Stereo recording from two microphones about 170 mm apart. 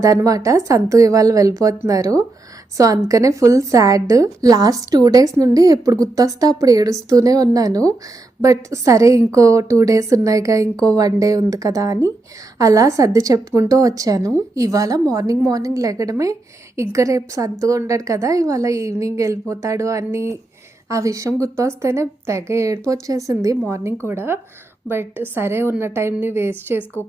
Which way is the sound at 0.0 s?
20° right (ahead or behind).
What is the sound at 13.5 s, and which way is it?
A woman's voice, 20° right (ahead or behind).